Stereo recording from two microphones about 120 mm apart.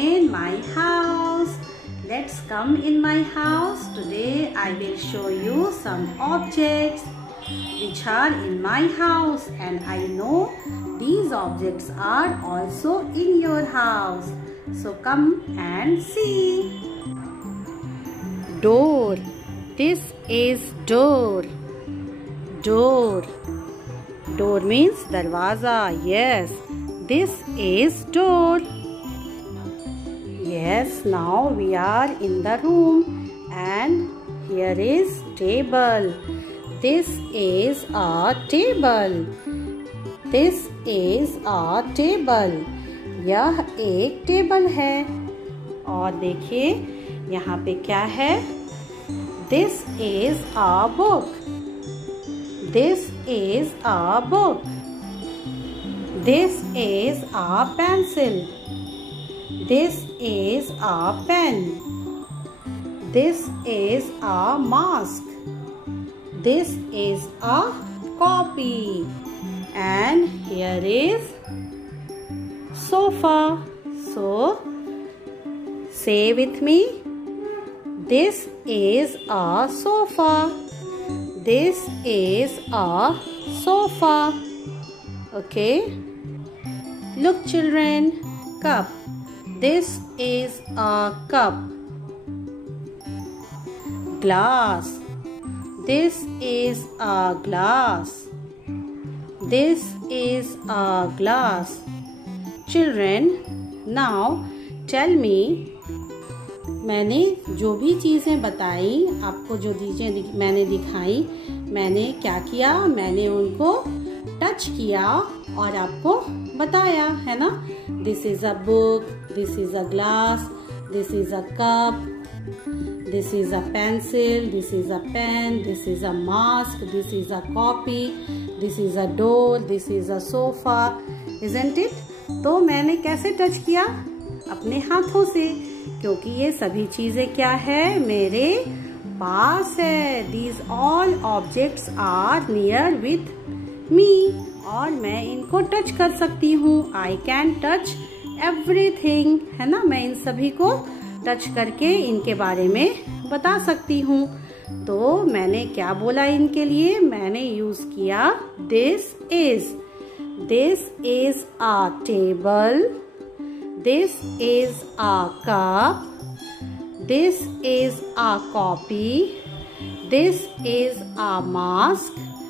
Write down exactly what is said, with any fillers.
In my house. Let's come in my house. Today I will show you some objects which are in my house, and I know these objects are also in your house. So come and see. Door. This is door. Door. Door means darwaza. Yes, this is door. Yes, now we are in the room, and here is table. This is a table. This is a table. यह एक table है, और देखिए यहाँ पे क्या है. This is a book. This is a book. This is a pencil. This is a pen. This is a mask. This is a copy. And here is sofa. So say with me. This is a sofa. This is a sofa. Okay. Look children. Cup. This is a cup. Glass. This is a glass. This is a glass. Children, now tell me, मैंने जो भी चीज़ें बताई आपको, जो चीज़ें मैंने दिखाई, मैंने क्या किया, मैंने उनको टच किया और आपको बताया, है ना. This is a book. This is a glass. This is a cup. This is a pencil. This is a pen. This is a mask. This is a copy. This is a door. This is a sofa. Isn't it? तो मैंने कैसे touch किया? अपने हाथों से, क्योंकि ये सभी चीजें क्या है, मेरे पास है. These all objects are near with me. और मैं इनको टच कर सकती हूँ. I can touch everything. है ना, मैं इन सभी को टच करके इनके बारे में बता सकती हूँ. तो मैंने क्या बोला इनके लिए? मैंने यूज किया this is. This is a table. This is a cup. This is a copy. This is a mask.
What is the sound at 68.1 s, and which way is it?
Music, 35° right (ahead or behind).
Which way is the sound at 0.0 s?
25° left (ahead or behind).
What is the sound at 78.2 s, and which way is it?
A woman's voice, 90° left.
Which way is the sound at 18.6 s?
Centre (ahead or behind).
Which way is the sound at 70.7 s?
50° left (ahead or behind).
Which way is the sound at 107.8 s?
45° right (ahead or behind).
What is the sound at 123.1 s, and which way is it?
A woman's voice, 50° right (ahead or behind).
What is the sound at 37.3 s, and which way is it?
A woman's voice, 30° left (ahead or behind).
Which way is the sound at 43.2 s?
25° left (ahead or behind).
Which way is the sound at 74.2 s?
5° left (ahead or behind).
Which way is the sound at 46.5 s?
10° right (ahead or behind).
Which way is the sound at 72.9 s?
Centre (ahead or behind).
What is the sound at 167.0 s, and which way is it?
A woman's voice, 10° right (ahead or behind).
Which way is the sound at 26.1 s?
10° right (ahead or behind).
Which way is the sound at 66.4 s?
35° right (ahead or behind).